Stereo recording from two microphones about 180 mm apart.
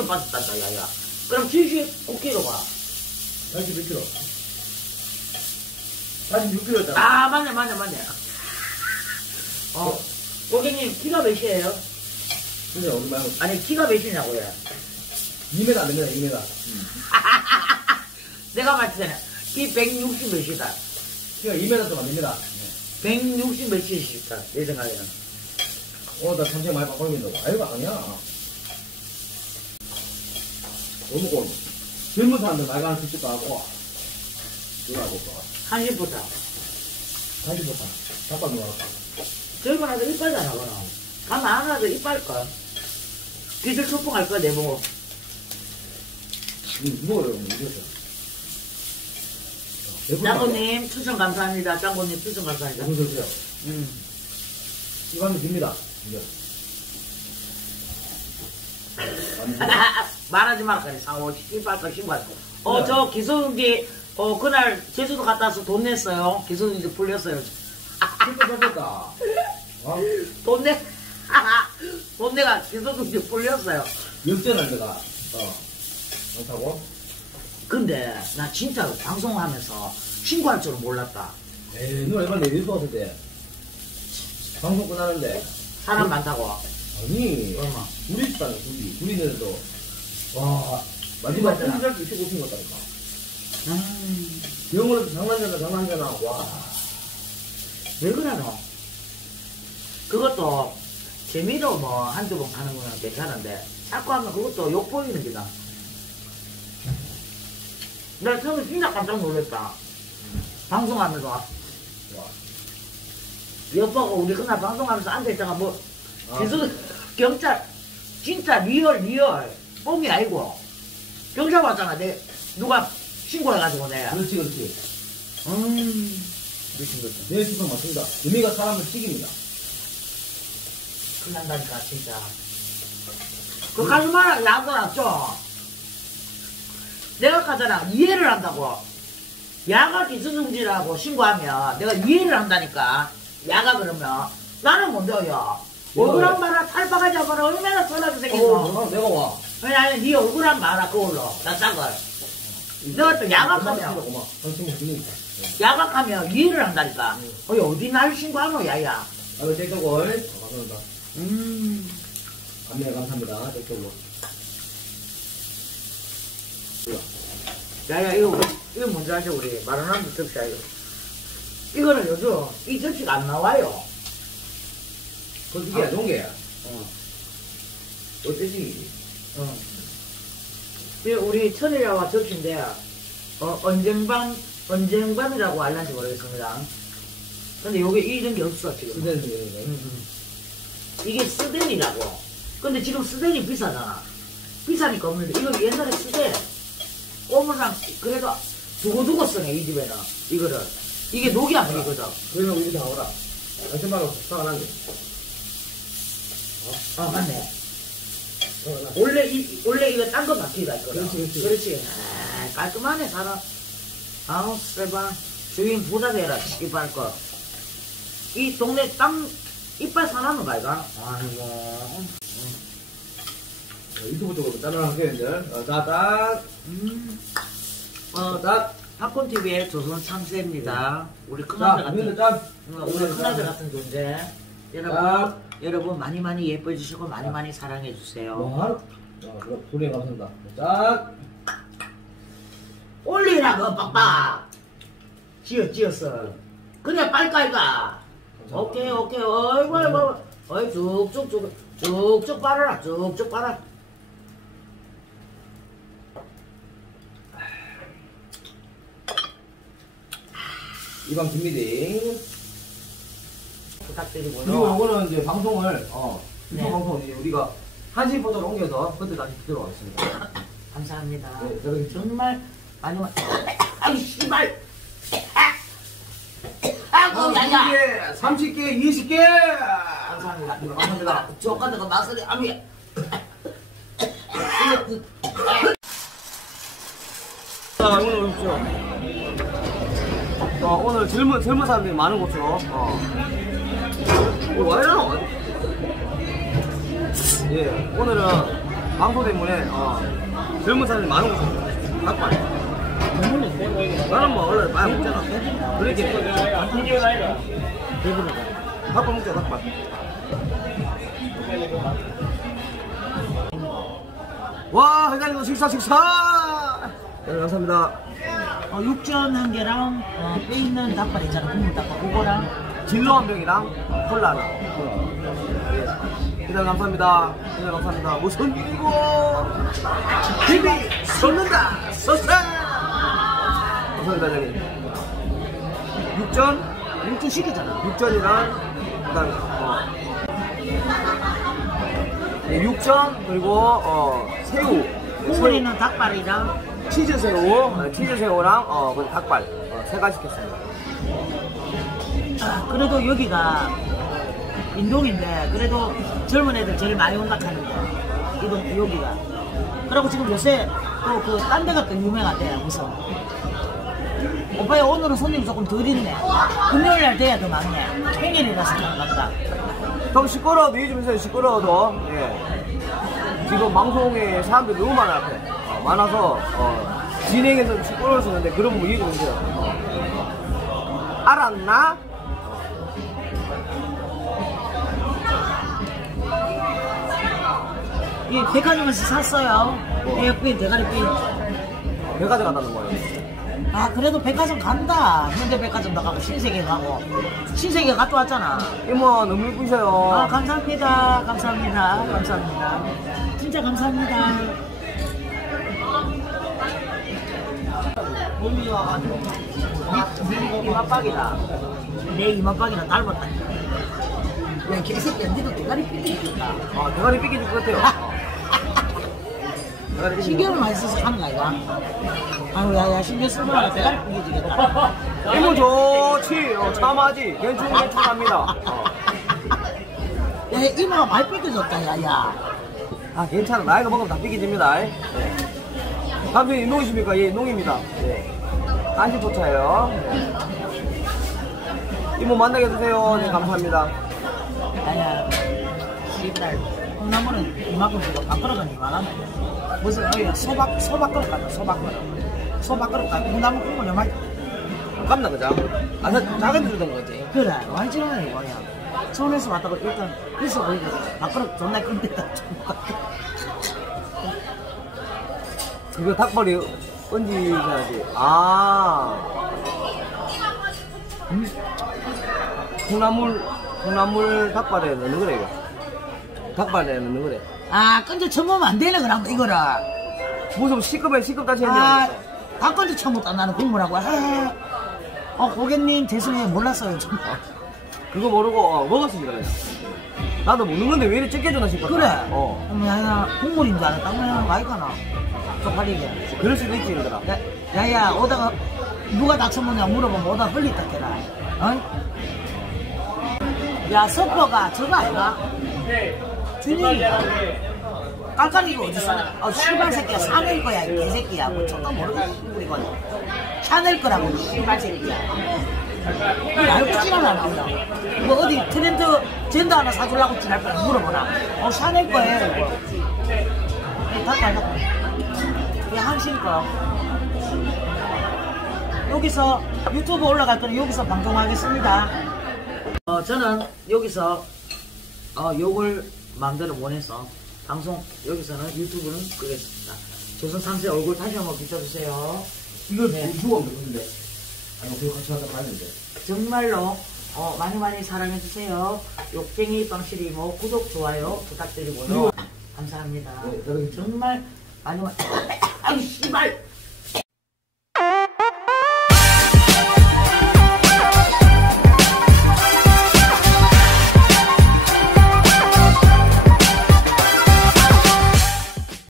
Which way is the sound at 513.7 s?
15° left (ahead or behind).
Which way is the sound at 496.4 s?
10° right (ahead or behind).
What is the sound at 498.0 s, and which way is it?
Speech, 15° left (ahead or behind).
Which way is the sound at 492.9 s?
15° left (ahead or behind).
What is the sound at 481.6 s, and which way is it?
A man's voice, 20° left (ahead or behind).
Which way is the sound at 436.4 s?
10° right (ahead or behind).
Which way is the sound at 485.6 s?
20° left (ahead or behind).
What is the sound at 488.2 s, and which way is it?
Speech, 10° right (ahead or behind).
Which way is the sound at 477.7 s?
20° left (ahead or behind).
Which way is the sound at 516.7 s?
20° left (ahead or behind).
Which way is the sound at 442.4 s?
10° right (ahead or behind).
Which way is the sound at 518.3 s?
15° left (ahead or behind).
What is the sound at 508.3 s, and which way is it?
Speech, 10° left (ahead or behind).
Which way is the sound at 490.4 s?
10° right (ahead or behind).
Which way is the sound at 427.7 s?
20° left (ahead or behind).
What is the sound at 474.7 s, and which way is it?
Speech, centre (ahead or behind).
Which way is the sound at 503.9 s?
15° left (ahead or behind).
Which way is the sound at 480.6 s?
10° right (ahead or behind).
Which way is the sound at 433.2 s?
5° right (ahead or behind).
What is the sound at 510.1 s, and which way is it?
Speech, 10° left (ahead or behind).